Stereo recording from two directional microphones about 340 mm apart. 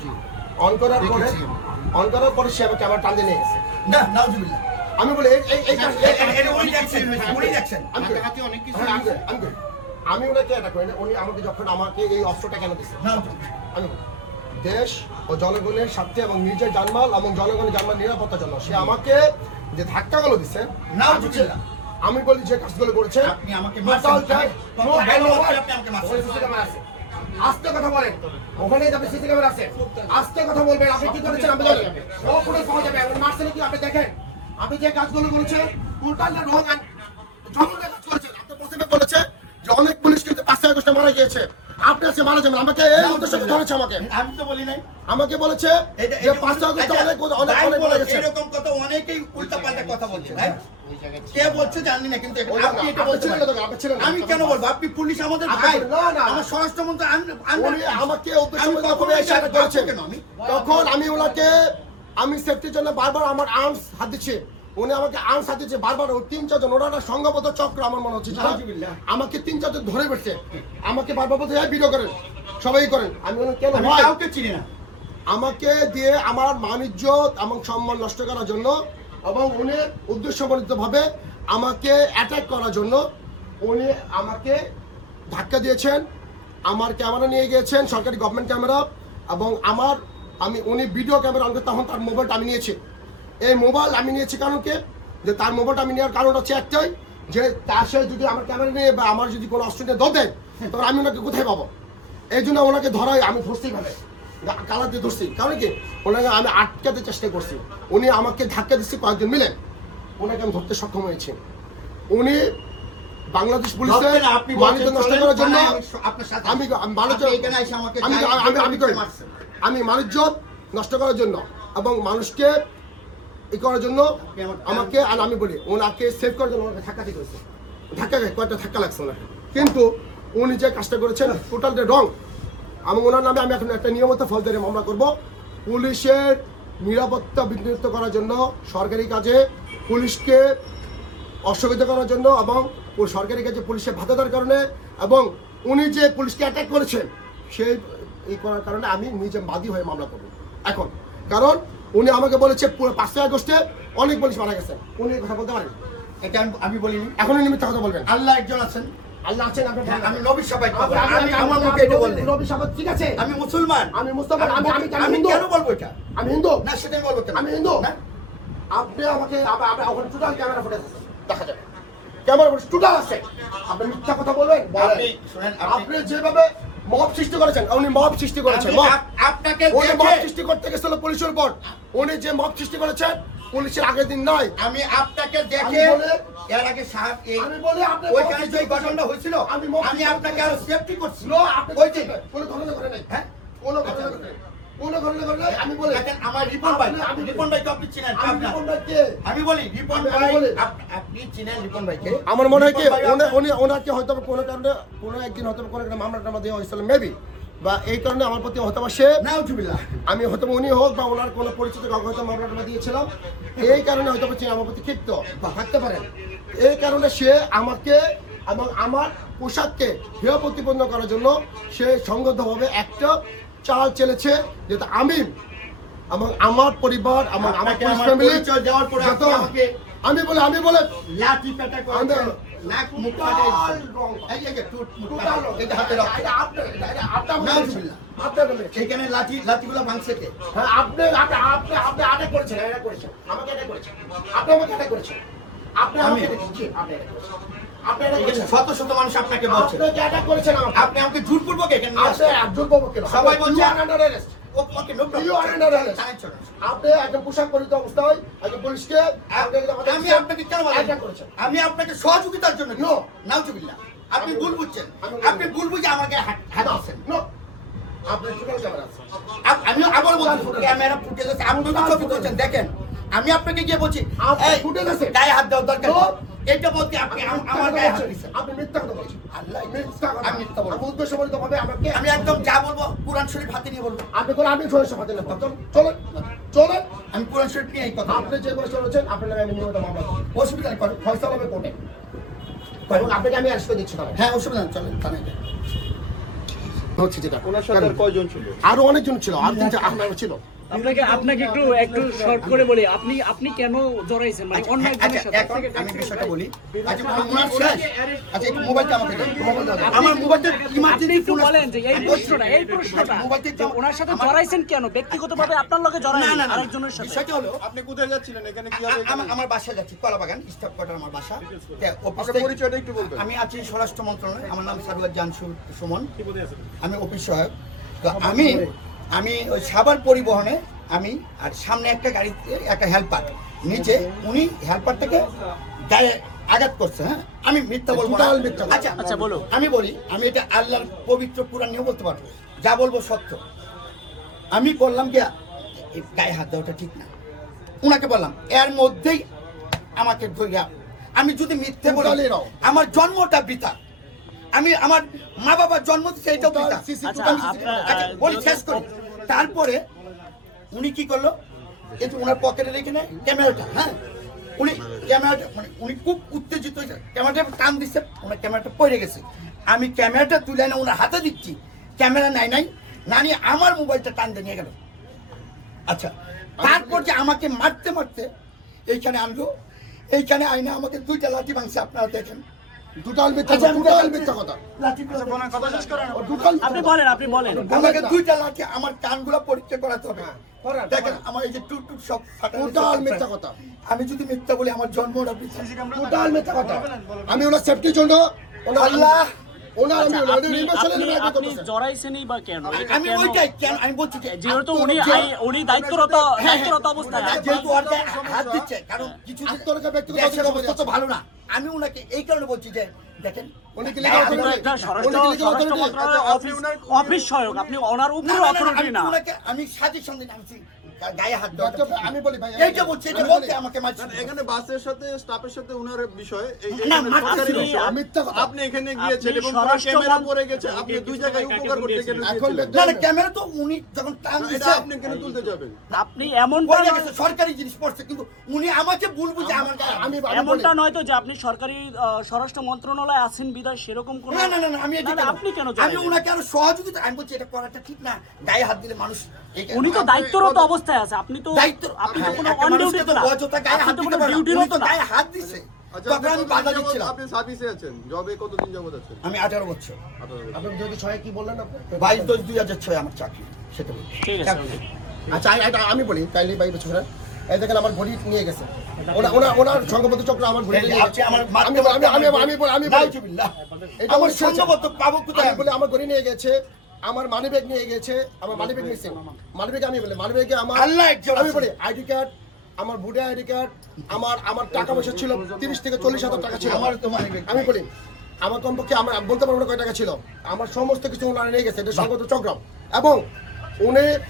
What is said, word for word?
On করার পরে on করার পরে সে আমাকে আমার টান দিয়ে নিয়ে গেছে। না নাউজুবিল্লাহ। আমি বলি এই এই উনি দেখছেন উনি দেখছেন আমি হাতে অনেক কিছু আমি আমি আমি ওনাকে এটা করি না, উনি আমাকে যখন আমাকে এই অস্ত্রটা কেন দিয়েছে আমি দেশ ও জনগণের স্বার্থে এবং নিজের জানমাল এবং জনগণের জানমাল নিরাপত্তার জন্য সে আমাকে যে ধাক্কাগুলো দিচ্ছে নাউজুবিল্লাহ আমি বলি যে কাজগুলো করেছে আপনি আমাকে মারছেন আপনি আমাকে মারছেন। আস্তে কথা বলেন, ওখানে যাবে সিসি ক্যামেরা আছে, আস্তে কথা বলবেন। আপনি কি করেছেন আমি জানি, ও পুরো পাওয়া যাবে। আপনি মারছেন কি আপনি দেখেন, আপনি যে কাজগুলো করেছেন টোটাল রং আর জঘন্য কাজ করেছেন। আপনি প্রথমে বলেছে যে অনেক পুলিশ কিন্তু পাঁচটা আগস্টে মারা গিয়েছে, আপনি আছে মারা যাবেন। আমাকে এই উদ্দেশ্যে ধরেছে, আমাকে আমি তো বলি নাই, আমাকে বলেছে যে পাঁচটা আগস্টে অনেক অনেক অনেক মারা গেছে। এরকম কথা অনেকেই উল্টাপাল্টা কথা বলছে ভাই, কে বলছে জানি না, কিন্তু আপনি এটা বলছেন আমি কেন বলবো? আপনি পুলিশ আমাদের ভাই, আমার স্বরাষ্ট্রমন্ত্রী আমাকে উদ্দেশ্য করে ইশারা করেছে কেন? আমি তখন আমি ওনাকে আমি সেফটির জন্য বারবার আমার আর্মস হাত দিচ্ছি, উনি আমাকে আর্মস হাত দিচ্ছে বারবার। ও তিন চারজন ওরা সংঘবদ্ধ চক্র আমার মনে হচ্ছে, আমাকে তিন চারজন ধরে বসছে, আমাকে বারবার বলতে ভিডিও করেন সবাই করেন। আমি বললাম কেন ভাই, কাউকে চিনি না। আমাকে দিয়ে আমার বাণিজ্য এবং সম্মান নষ্ট করার জন্য এবং উনি উদ্দেশ্যমণ্ডিতভাবে আমাকে অ্যাটাক করার জন্য উনি আমাকে ধাক্কা দিয়েছেন, আমার ক্যামেরা নিয়ে গিয়েছেন, সরকারি গভর্নমেন্ট ক্যামেরা, এবং আমার আমি উনি ভিডিও ক্যামেরা অন তখন তার মোবাইলটা আমি নিয়েছি। এই মোবাইল আমি নিয়েছি কারণকে যে তার মোবাইলটা আমি নেওয়ার কারণ হচ্ছে একটাই, যে তার সাথে যদি আমার ক্যামেরা নিয়ে বা আমার যদি কোনো অস্ত্র নিয়ে ধর দেয় তখন আমি ওনাকে কোথায় পাবো? এই জন্য ওনাকে ধরাই আমি ধরতেই পারে কালার দিয়ে ধরছি। কারণ কি ওনাকে আমি আটকাতে চেষ্টা করছি, উনি আমাকে ধাক্কা দিচ্ছি কয়েকজন মিলে, ওনাকে আমি ধরতে সক্ষম হয়েছি। উনি বাংলাদেশ পুলিশের মানিজ্য নষ্ট করার জন্য আমি আমি আমি করি আমি বাণিজ্য নষ্ট করার জন্য এবং মানুষকে ই করার জন্য আমাকে আর আমি বলি ওনাকে সেভ করার জন্য ওনাকে ধাক্কা দিয়ে করেছে, ধাক্কা কয়েকটা ধাক্কা লাগছে ওনাকে, কিন্তু উনি যে কাজটা করেছেন টোটালটা রং। এবং ওনার নামে আমি এখন একটা নিয়মিত ফৌজদারি মামলা করব। পুলিশের নিরাপত্তা বিঘ্নিত করার জন্য, সরকারি কাজে পুলিশকে অসুবিধা করার জন্য এবং সরকারি কাজে পুলিশের বাধার কারণে, এবং উনি যে পুলিশকে অ্যাটাক করেছেন সেই এই করার কারণে আমি নিজে বাদী হয়ে মামলা করব এখন। কারণ উনি আমাকে বলেছে পুরো পাঁচই আগস্টে অনেক পুলিশ মারা গেছেন, উনি কথা বলতে পারেন, এটা আমি বলিনি। এখন উনি মিথ্যা কথা বলবেন। আল্লাহ একজন আছেন, আল্লাহ আছেন, আমি নবী সাবাত করব, আমি আমার মুখে এটা বললেন নবী সাবাত, ঠিক আছে? আমি মুসলমান, আমি মুসলমান, আমি আমি আমি কেন বলবো এটা? আমি হিন্দু না, সেটাই বলবো কেন? আমি হিন্দু না। আপনি আমাকে আপনি ওখানে টোটাল ক্যামেরা ফুটেজ দেখা যাবে, ক্যামেরা ফুটেজ টোটাল আছে। আপনি মিথ্যা কথা বলবেন, আপনি শুনেন, আপনি যেভাবে মব সৃষ্টি করেছেন, উনি মব সৃষ্টি করেছেন, আপনাকে উনি মব সৃষ্টি করতে গেছিল পুলিশের উপর, উনি যে মব সৃষ্টি করেছেন পুলিশের আগের দিন নাই। আমি আপনাকে দেখে এর আগে সাহেব এই আমি বলি আপনি ওইখানে যে ঘটনা হয়েছিল আমি আপনাকে আর সেফটি করছি না, আপনি ওই যে কোনো ঘটনা করে নাই, হ্যাঁ কোনো ঘটনা করে নাই, কোনো ঘটনা করে নাই। আমি বলি দেখেন আমার রিপন ভাই, আমি রিপন ভাই আপনি চিনেন, আমি রিপন ভাইকে আমি বলি রিপন ভাই আপনি চিনেন রিপন ভাইকে। আমার মনে হয় কি উনি উনি ওনাকে হয়তো কোনো কারণে কোনো একদিন হয়তো কোনো একটা মামলাটা আমাদের দেওয়া হয়েছিল মেবি, বা এই কারণে আমার প্রতি হয়তো সে নাউজুবিল্লাহ আমি হয়তো উনি হোক বা ওনার কোনো পরিচিত কাউকে হয়তো মামলাটা দিয়েছিলাম, এই কারণে হয়তো আমার প্রতি ক্ষিপ্ত বা থাকতে পারেন। এই কারণে সে আমাকে এবং আমার পোশাককে হেয় প্রতিপন্ন করার জন্য সে সংগতভাবে একটা চাল চেলেছে, যেটা আমি এবং আমার পরিবার এবং আমার ফ্যামিলি যাওয়ার পরে আমাকে আমি বলে আমি বলে লাঠি পেটা করে নাক মুখ ফাটাই এই যে টোটাল এটা হাতে রাখ, এটা আপনি এটা আপনি নাউজুবিল্লাহ আপনি এখানে লাঠি লাঠিগুলো ভাঙছে কে? হ্যাঁ আপনি আপনি আপনি আপনি আটক করেছেন, এটা করেছেন, আমাকে এটা করেছেন, আপনি আমাকে এটা করেছেন, আপনি আমাকে দেখেছি, আপনি এটা করেছেন, আপনি এটা করেছেন, শত শত মানুষ আপনাকে বলছে আপনি এটা করেছেন, আপনি আমাকে জোরপূর্বক এখানে আসে জোরপূর্বক কেন? সবাই বলছে under arrest, okay no problem, you R under arrest. আপনি একজন পোশাক পরিহিত অবস্থায় একজন পুলিশকে আমি আপনাকে কেন বাধা করেছেন? আমি আপনাকে সহযোগিতার জন্য নো নাউজুবিল্লাহ আপনি ভুল বুঝছেন। আপনি ভুল বুঝে আমাকে হাত দিচ্ছেন। নো আপনার টোটাল ক্যামেরা আছে। আমি আবার বলছি ক্যামেরা ফুটেজ আছে। আপনি তো ছবি তুলছেন দেখেন। আমি আপনাকে গিয়ে বলছি এই ফুটেজ আছে গায়ে হাত দাও দরকার এটা বলতে আপনি আমার গায়ে হাত দিচ্ছেন। আপনি মিথ্যা কথা বলছেন। আল্লাহ মিথ্যা কথা। আমি মিথ্যা বলবো উদ্দেশ্যপরিতভাবে আমাকে আমি একদম যা বলবো কোরআন শরীফ হাতে নিয়ে বলবো। আপনি কোরআন আমি শরীফ হাতে নিয়ে বলবো। চলেন চলেন আমি কোরআন শরীফ নিয়ে এই কথা আপনি যে বলছেন হচ্ছেন আপনার নামে আমি নিয়মিত মামলা করব। অসুবিধা নেই ফয়সালা হবে কোর্টে। এবং আপনাকে আমি আসতে দিচ্ছি না। হ্যাঁ অসুবিধা নেই চলেন থানায় হচ্ছে যেটা ওনার সাথে আর কয়জন ছিল? আরো অনেকজন ছিল। আর তিনটা আপনারা ছিল। আপনাকে আপনাকে একটু একটু শর্ট করে বলি আপনি আপনি কেন জড়াইছেন মানে অন্য একজনের সাথে? আমি বিষয়টা বলি। আচ্ছা ওনার শেষ আচ্ছা একটু মোবাইলটা আমাকে দেন। আমার মোবাইলটা ইমার্জেন্সি একটু বলেন যে এই প্রশ্নটা এই প্রশ্নটা মোবাইলটা ওনার সাথে জড়াইছেন কেন? ব্যক্তিগতভাবে আপনার লগে জড়াইছেন আরেকজনের সাথে? সেটা হলো আপনি কোথায় যাচ্ছিলেন? এখানে কি হবে? আমার বাসা যাচ্ছি কলাবাগান স্টাফ কোয়ার্টার আমার বাসা। অফিসের পরিচয়টা একটু বলবেন। আমি আছি স্বরাষ্ট্র মন্ত্রণালয়। আমার নাম সারওয়ার জানসু সুমন। কি পদে আছেন? আমি অফিস সহায়ক। তো আমি আমি ওই সাভার পরিবহনে আমি আর সামনে একটা গাড়িতে একটা হেল্পার নিচে উনি হেল্পারটাকে গায়ে আঘাত করছে। হ্যাঁ আমি মিথ্যা বলবো না। আচ্ছা আচ্ছা বলো। আমি বলি আমি এটা আল্লাহর পবিত্র কুরআন নিয়ে বলতে পারবো যা বলবো সত্য। আমি বললাম যে গায়ে হাত দেওয়াটা ঠিক না উনাকে বললাম এর মধ্যেই আমাকে ধরিয়া আমি যদি মিথ্যে বলে আমার জন্মটা বৃথা। আমি আমার মা বাবার জন্ম দিচ্ছে এটাও বৃথা। বলি শেষ করি। তারপরে উনি কি করলো কিন্তু ওনার পকেটে রেখে নেয় ক্যামেরাটা। হ্যাঁ উনি ক্যামেরাটা মানে উনি খুব উত্তেজিত হয়েছে ক্যামেরাটা টান দিচ্ছে ওনার ক্যামেরাটা পড়ে গেছে। আমি ক্যামেরাটা তুলে না ওনার হাতে দিচ্ছি ক্যামেরা নাই নাই না নিয়ে আমার মোবাইলটা টান দিয়ে নিয়ে গেল। আচ্ছা তারপর যে আমাকে মারতে মারতে এইখানে আনলো এইখানে আইনে আমাকে দুইটা লাঠি ভাঙছে আপনারা দেখেন। দুটাল মিথ্যা দুটাল মিথ্যা কথা লাঠি কথা শেষ করেন আপনি বলেন আপনি বলেন আমাকে দুইটা লাঠি আমার কানগুলো পরীক্ষা করাতে হবে। দেখেন আমার এই যে টুট টুট সব ফাটা দুটাল মিথ্যা কথা। আমি যদি মিথ্যা বলি আমার জন্মটা দুটাল মিথ্যা কথা। আমি ওনার সেফটির জন্য আল্লাহ ওনার আমি ওনার ইমোশনাল ব্যাপার আপনি জড়াইছেনই বা কেন? আমি ওইটাই কেন আমি বলছি যেহেতু উনি উনি দায়িত্বরত দায়িত্বরত অবস্থায় যেহেতু ওর হাত দিচ্ছে কারণ কিছু তরকা ব্যক্তিগত অবস্থা তো ভালো না। আমি ওনাকে এই কারণে বলছি যে দেখেন উনি কি লিগাল অফিস সহায়ক আপনি ওনার উপর অথরিটি না। আমি সাজেশন দিই আমি গায়ে হাত দাও আমি বলি ভাই এইটা বলছি এটা বলতে আমাকে মারছেন এখানে বাসের সাথে স্টাফের সাথে ওনার বিষয় এই মিথ্যা কথা। আপনি এখানে গিয়েছেন এবং ক্যামেরা পড়ে গেছে আপনি দুই জায়গায় উপকার করতে গেলেন। এখন না ক্যামেরা তো উনি যখন টান দিছে আপনি কেন তুলতে যাবেন? আপনি এমন বলে গেছে সরকারি জিনিস পড়ছে কিন্তু উনি আমাকে ভুল বুঝে আমার আমি এমনটা নয় তো যে আপনি সরকারি স্বরাষ্ট্র মন্ত্রণালয়ে আছেন বিদায় সেরকম কোন না না না আমি এটা আপনি কেন আমি ওনাকে আর সহযোগিতা আমি বলছি এটা করাটা ঠিক না। গায়ে হাত দিলে মানুষ উনি তো দায়িত্বরত অবস্থায় আছে আপনি তো দায়িত্ব আপনি তো কোনো অন ডিউটি তো অযথা গায়ে হাত দিতে পারেন ডিউটি তো গায়ে হাত দিছে। তখন আমি বাধা দিচ্ছিলাম। আপনি সার্ভিসে আছেন জবে কতদিন যাবত আছেন? আমি আঠারো বছর। আপনি যদি ছয় কি বললেন আপনি? বাইশ দশ দুই হাজার ছয় আমার চাকরি সেটা বলি। ঠিক আছে আচ্ছা আমি বলি তাইলে বাইশ বছর এই দেখেন আমার ঘড়ি নিয়ে গেছে ওনা ওনা ওনার সংঘবদ্ধ চক্র আমার ঘড়ি নিয়ে গেছে। আমার আমি আমি আমি আমি আমি নাউজুবিল্লাহ এটা আমার সংঘবদ্ধ পাবো কোথায় বলে আমার ঘড়ি নিয়ে গেছে আমার মানি ব্যাগ নিয়ে গেছে আমার money bag missing money bag আমি বলি মানি ব্যাগে আমার আল্লাহ আমি বলি আইডি কার্ড আমার ভোটার আইডি কার্ড আমার আমার টাকা পয়সা ছিল তিরিশ থেকে চল্লিশ হাজার টাকা ছিল আমার তো মানি ব্যাগ আমি বলি আমার কমপক্ষে আমরা বলতে পারবো না কয় টাকা ছিল আমার সমস্ত কিছু ওনারা নিয়ে গেছে এটা সংঘবদ্ধ চক্র এবং উনি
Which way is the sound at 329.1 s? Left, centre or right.
Centre.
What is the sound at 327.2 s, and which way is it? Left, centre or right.
Speech, centre.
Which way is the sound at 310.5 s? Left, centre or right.
Left.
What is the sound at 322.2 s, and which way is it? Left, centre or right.
Speech, centre.